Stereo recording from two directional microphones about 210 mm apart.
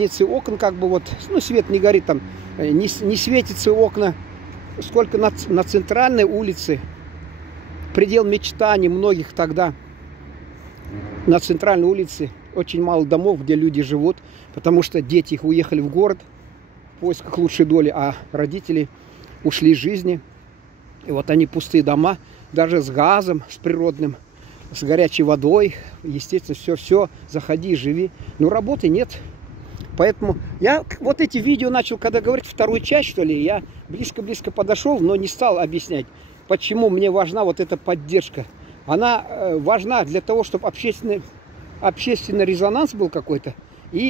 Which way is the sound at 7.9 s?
30° right (ahead or behind).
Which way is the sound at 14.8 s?
45° right (ahead or behind).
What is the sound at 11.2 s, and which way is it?
Speech, 30° right (ahead or behind).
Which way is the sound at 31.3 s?
25° right (ahead or behind).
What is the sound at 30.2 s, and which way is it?
Speech, 10° right (ahead or behind).